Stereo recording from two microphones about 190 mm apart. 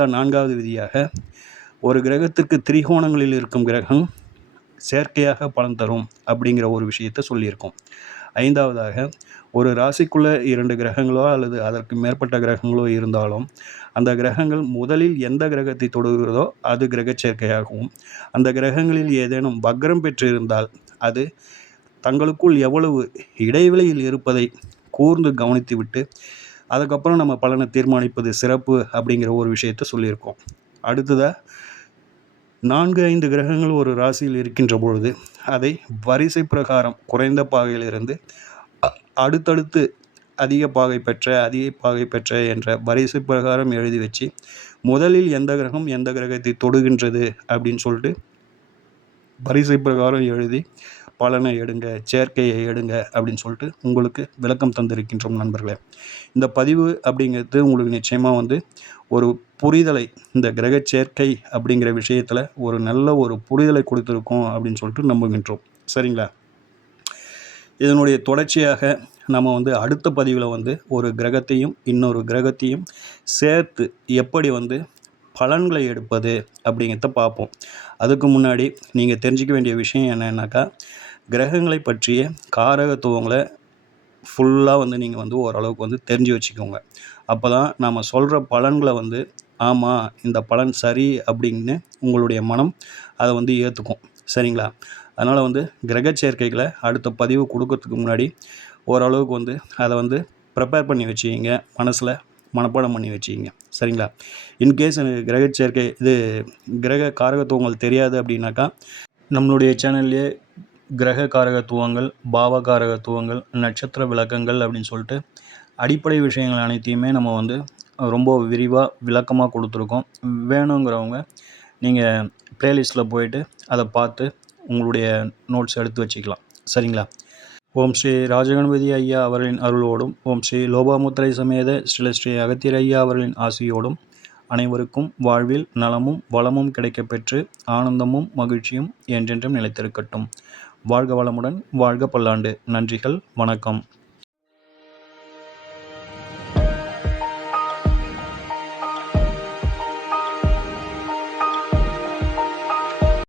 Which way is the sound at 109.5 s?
25° right (ahead or behind).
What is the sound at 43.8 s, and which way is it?
Speech, 30° right (ahead or behind).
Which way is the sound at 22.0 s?
35° right (ahead or behind).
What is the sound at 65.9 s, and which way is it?
Speech, 30° right (ahead or behind).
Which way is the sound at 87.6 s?
30° right (ahead or behind).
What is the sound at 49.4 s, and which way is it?
Speech, 35° right (ahead or behind).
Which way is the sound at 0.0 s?
30° right (ahead or behind).